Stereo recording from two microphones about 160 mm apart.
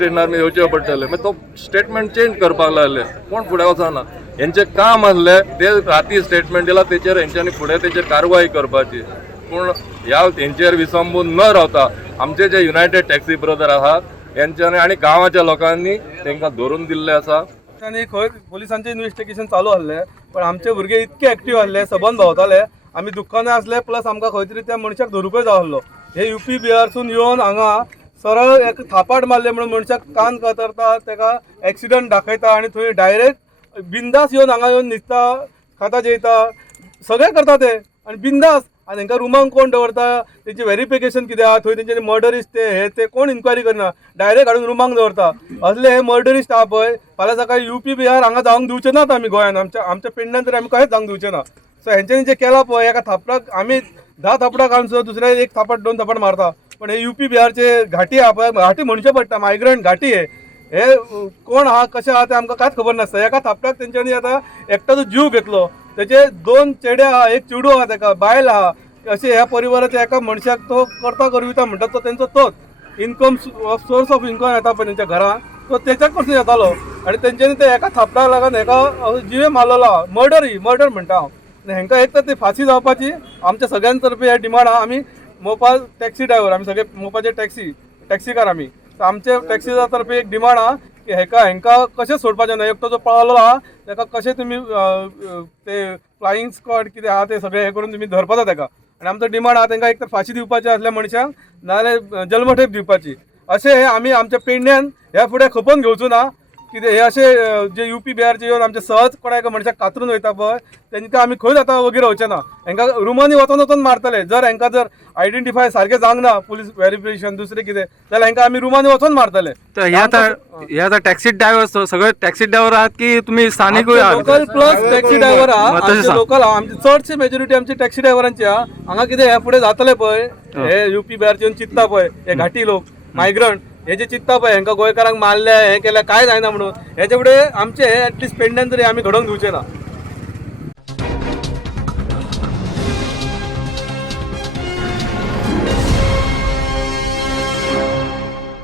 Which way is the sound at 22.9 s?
45° left (ahead or behind).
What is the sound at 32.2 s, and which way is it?
Speech, 15° left (ahead or behind).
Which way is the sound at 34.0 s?
10° left (ahead or behind).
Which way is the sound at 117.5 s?
5° left (ahead or behind).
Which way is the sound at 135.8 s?
10° left (ahead or behind).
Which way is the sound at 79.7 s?
Centre (ahead or behind).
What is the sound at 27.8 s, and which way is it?
Speech, 15° left (ahead or behind).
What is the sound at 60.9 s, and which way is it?
A man's voice, 10° left (ahead or behind).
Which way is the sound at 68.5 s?
45° left (ahead or behind).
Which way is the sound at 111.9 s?
35° left (ahead or behind).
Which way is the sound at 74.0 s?
10° left (ahead or behind).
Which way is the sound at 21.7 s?
15° left (ahead or behind).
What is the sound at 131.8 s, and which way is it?
A man's voice, 30° left (ahead or behind).